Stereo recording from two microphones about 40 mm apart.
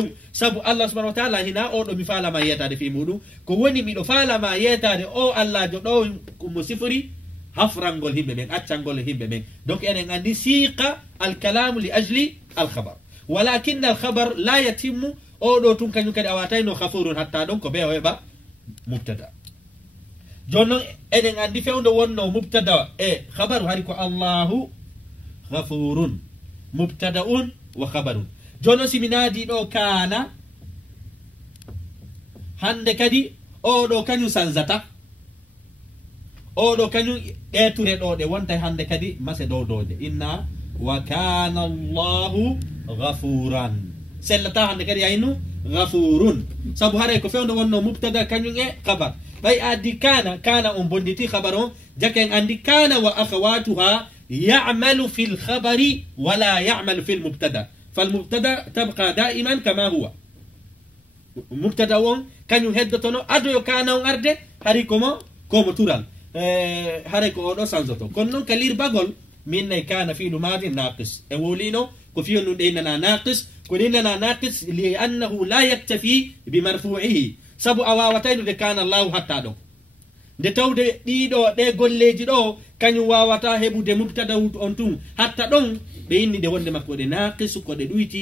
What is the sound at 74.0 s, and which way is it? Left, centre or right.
A man's voice, left.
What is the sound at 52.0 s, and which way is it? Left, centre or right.
Speech, left.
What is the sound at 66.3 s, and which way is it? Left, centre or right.
A man's voice, left.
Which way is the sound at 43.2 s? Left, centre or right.
Left.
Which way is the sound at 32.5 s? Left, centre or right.
Left.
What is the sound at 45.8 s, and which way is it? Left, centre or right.
Speech, left.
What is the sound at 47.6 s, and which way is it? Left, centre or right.
Speech, centre.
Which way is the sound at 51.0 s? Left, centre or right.
Centre.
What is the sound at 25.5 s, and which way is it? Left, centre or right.
A man's voice, left.